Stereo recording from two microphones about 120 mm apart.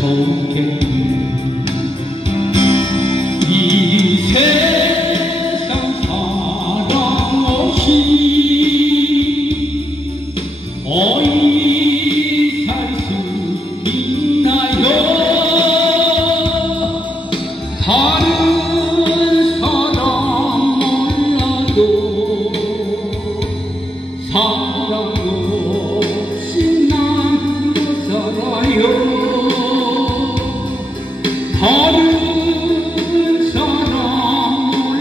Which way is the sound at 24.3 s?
45° left (ahead or behind).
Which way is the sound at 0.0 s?
40° left (ahead or behind).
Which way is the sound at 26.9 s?
40° left (ahead or behind).